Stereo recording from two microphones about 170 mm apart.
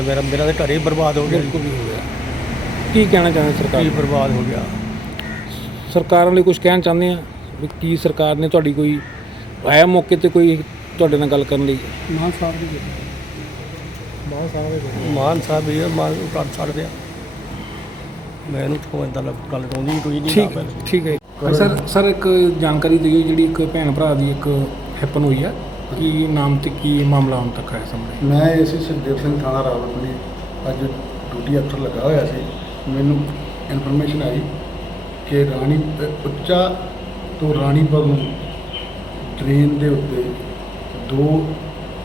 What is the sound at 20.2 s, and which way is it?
Speech, 15° right (ahead or behind).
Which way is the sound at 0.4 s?
5° right (ahead or behind).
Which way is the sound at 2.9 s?
25° right (ahead or behind).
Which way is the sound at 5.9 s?
30° right (ahead or behind).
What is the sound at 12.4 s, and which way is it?
Speech, 60° left (ahead or behind).